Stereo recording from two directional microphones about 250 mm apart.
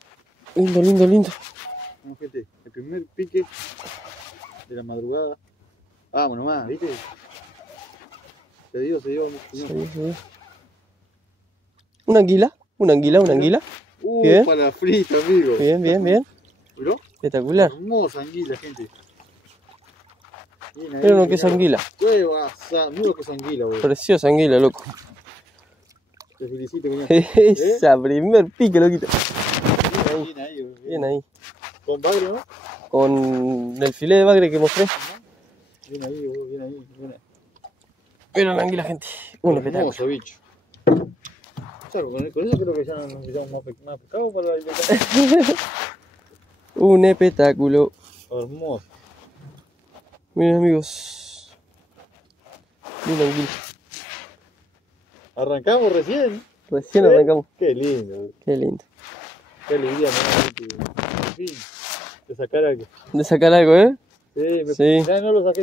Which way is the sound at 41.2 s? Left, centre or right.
Right.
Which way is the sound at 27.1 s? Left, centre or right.
Centre.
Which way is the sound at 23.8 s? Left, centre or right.
Centre.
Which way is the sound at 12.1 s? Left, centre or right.
Centre.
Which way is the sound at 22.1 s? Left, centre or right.
Left.